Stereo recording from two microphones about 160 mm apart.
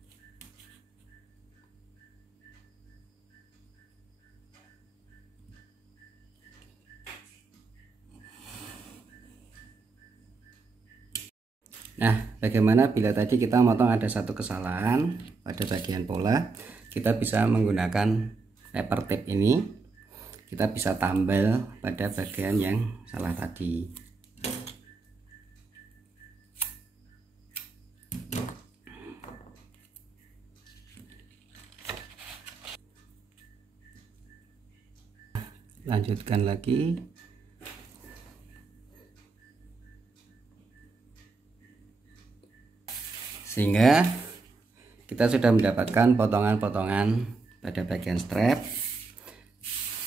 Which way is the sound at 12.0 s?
15° right (ahead or behind).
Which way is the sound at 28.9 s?
10° right (ahead or behind).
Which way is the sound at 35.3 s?
35° right (ahead or behind).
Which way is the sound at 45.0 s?
5° right (ahead or behind).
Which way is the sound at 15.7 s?
25° right (ahead or behind).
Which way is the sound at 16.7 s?
10° right (ahead or behind).